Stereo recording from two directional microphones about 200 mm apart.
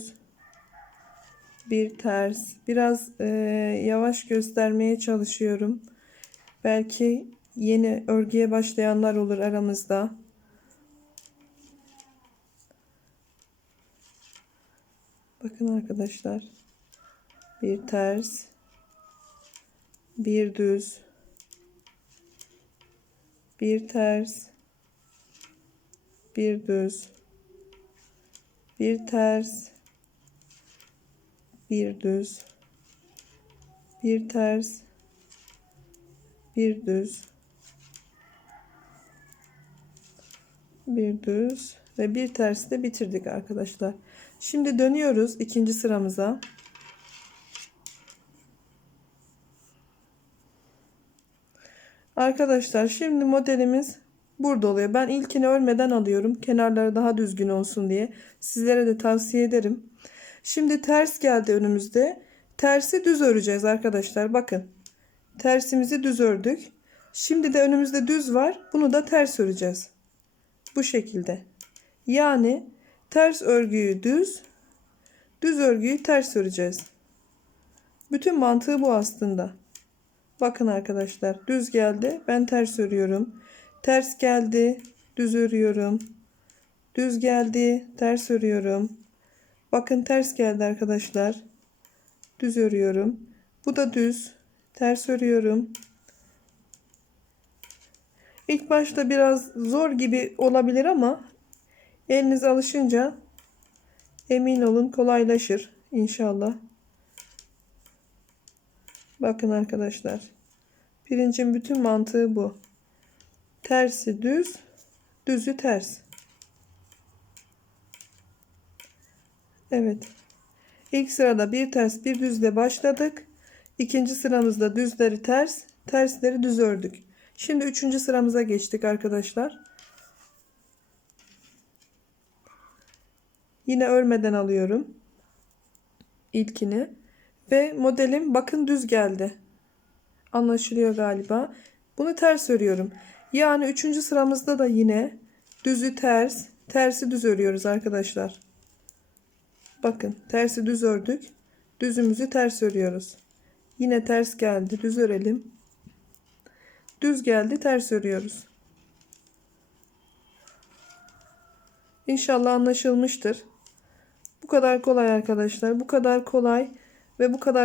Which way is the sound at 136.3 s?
10° left (ahead or behind).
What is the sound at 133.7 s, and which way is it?
Speech, 10° left (ahead or behind).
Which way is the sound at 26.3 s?
10° left (ahead or behind).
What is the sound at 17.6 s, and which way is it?
Speech, 10° left (ahead or behind).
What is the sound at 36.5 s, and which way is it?
Speech, 10° left (ahead or behind).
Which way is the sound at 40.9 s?
10° left (ahead or behind).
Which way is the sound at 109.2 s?
10° left (ahead or behind).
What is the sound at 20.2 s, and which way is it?
Speech, 10° left (ahead or behind).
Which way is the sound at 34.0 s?
10° left (ahead or behind).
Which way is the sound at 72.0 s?
10° left (ahead or behind).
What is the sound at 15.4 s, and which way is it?
Speech, 10° left (ahead or behind).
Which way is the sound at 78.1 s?
15° left (ahead or behind).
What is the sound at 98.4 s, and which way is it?
Speech, 10° left (ahead or behind).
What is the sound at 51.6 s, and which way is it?
Speech, 10° left (ahead or behind).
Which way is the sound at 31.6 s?
10° left (ahead or behind).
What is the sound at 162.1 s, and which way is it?
Speech, 10° left (ahead or behind).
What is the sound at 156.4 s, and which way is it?
Speech, 10° left (ahead or behind).